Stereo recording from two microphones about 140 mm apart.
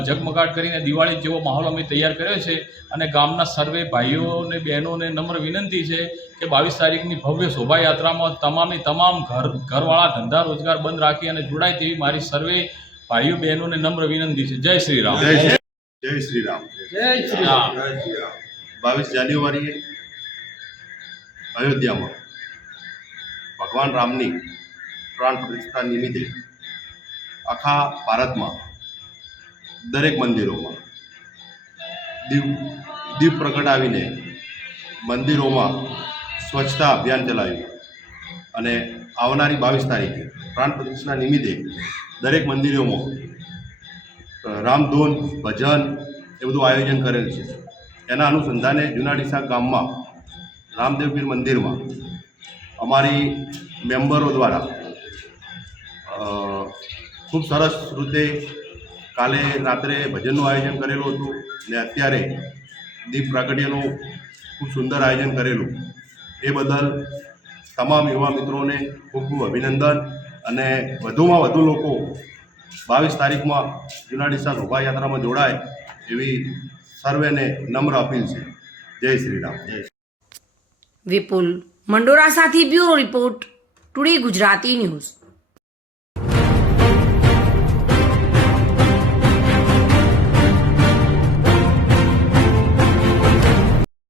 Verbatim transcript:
ઝગમગાટ કરીને દિવાળી જેવો માહોલ અમે તૈયાર કર્યો છે અને ગામના સર્વે ભાઈઓ અને બહેનોને નમ્ર વિનંતી છે કે બાવીસ તારીખની ભવ્ય શોભાયાત્રામાં તમામે તમામ ઘર ઘરવાળા ધંધા રોજગાર બંધ રાખી અને જોડાય તેવી મારી સર્વે ભાઈઓ બહેનોને નમ્ર વિનંતી છે। જય શ્રી રામ, જય શ્રી રામ, જય શ્રી રામ। બાવીસ જાન્યુઆરીએ અયોધ્યામાં ભગવાન રામની પ્રાણ પ્રતિષ્ઠા નિમિત્તે આખા ભારતમાં દરેક મંદિરોમાં દીપ દીપ પ્રગટાવીને મંદિરોમાં સ્વચ્છતા અભિયાન ચલાવ્યું અને આવનારી બાવીસ તારીખે પ્રાણ પ્રતિષ્ઠા નિમિત્તે દરેક મંદિરોમાં રામધૂન ભજન એ બધું આયોજન કરેલ છે। એના અનુસંધાને જુનાડીસા ગામમાં રામદેવપીર મંદિરમાં અમારી મેમ્બરો દ્વારા ખૂબ સરસ રીતે કાલે રાત્રે ભજનનું આયોજન કરેલું હતું ને અત્યારે દીપ પ્રાગટ્યનું ખૂબ સુંદર આયોજન કરેલું એ બદલ તમામ યુવા મિત્રોને ખૂબ ખૂબ અભિનંદન અને વધુમાં વધુ લોકો બાવીસ તારીખમાં જુનાડીસા શોભાયાત્રામાં જોડાય એવી સર્વેને નમ્ર અપીલ છે। જય શ્રી રામ, જય વિપુલ મંડોરા સાથે bureau report today Gujarati news.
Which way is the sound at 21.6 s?
20° right (ahead or behind).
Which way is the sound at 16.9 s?
20° left (ahead or behind).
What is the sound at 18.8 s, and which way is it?
A man's voice, 20° right (ahead or behind).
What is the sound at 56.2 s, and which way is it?
A man's voice, 25° right (ahead or behind).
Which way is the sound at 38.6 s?
20° right (ahead or behind).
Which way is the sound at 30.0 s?
20° right (ahead or behind).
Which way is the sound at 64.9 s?
25° right (ahead or behind).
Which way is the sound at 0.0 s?
25° right (ahead or behind).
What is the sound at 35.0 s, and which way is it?
A man's voice, 25° right (ahead or behind).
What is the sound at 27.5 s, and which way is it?
A man's voice, 20° right (ahead or behind).